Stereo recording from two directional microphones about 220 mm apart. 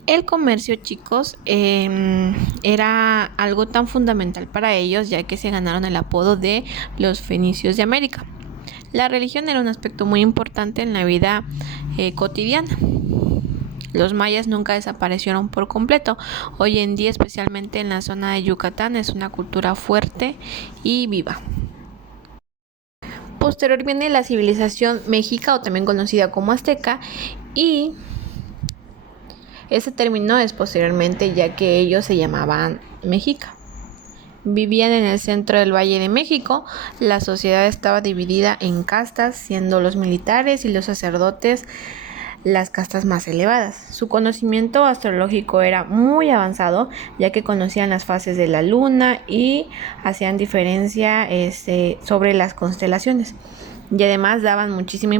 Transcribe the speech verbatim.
El comercio, chicos, eh, era algo tan fundamental para ellos, ya que se ganaron el apodo de los fenicios de América. La religión era un aspecto muy importante en la vida eh, cotidiana. Los mayas nunca desaparecieron por completo. Hoy en día, especialmente en la zona de Yucatán, es una cultura fuerte y viva. Posterior viene la civilización mexica, o también conocida como azteca, y ese término es posteriormente, ya que ellos se llamaban mexica. Vivían en el centro del Valle de México. La sociedad estaba dividida en castas, siendo los militares y los sacerdotes las castas más elevadas. Su conocimiento astrológico era muy avanzado, ya que conocían las fases de la luna y hacían diferencia este, sobre las constelaciones. Y además daban muchísima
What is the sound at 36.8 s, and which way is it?
Speech, 45° right (ahead or behind).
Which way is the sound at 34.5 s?
35° right (ahead or behind).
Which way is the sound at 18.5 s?
50° right (ahead or behind).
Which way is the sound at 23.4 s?
40° right (ahead or behind).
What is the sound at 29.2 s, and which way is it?
A woman's voice, 35° right (ahead or behind).